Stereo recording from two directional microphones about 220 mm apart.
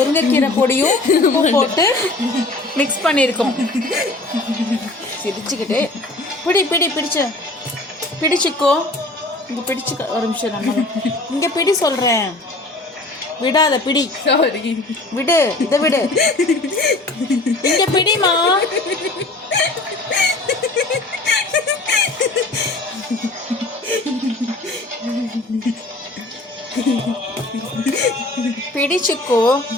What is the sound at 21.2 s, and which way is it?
Music, 50° left (ahead or behind).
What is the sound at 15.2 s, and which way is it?
Speech, 10° left (ahead or behind).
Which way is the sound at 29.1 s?
10° left (ahead or behind).